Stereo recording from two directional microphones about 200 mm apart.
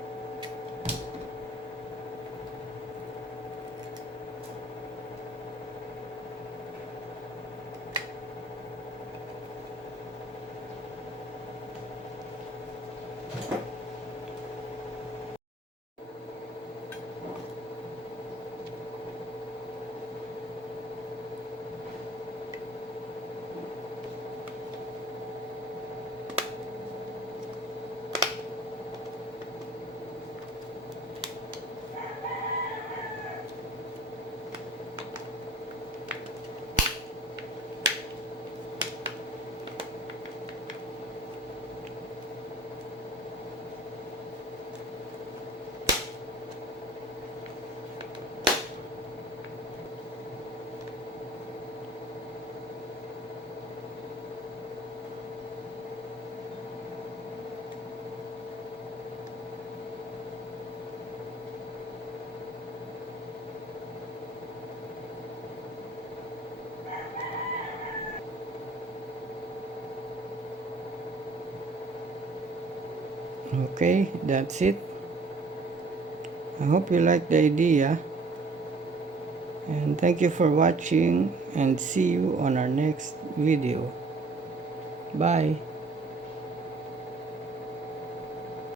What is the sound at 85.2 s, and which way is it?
Speech, 35° right (ahead or behind).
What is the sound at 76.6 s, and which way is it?
Speech, 40° right (ahead or behind).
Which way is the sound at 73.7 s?
40° right (ahead or behind).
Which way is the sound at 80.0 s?
40° right (ahead or behind).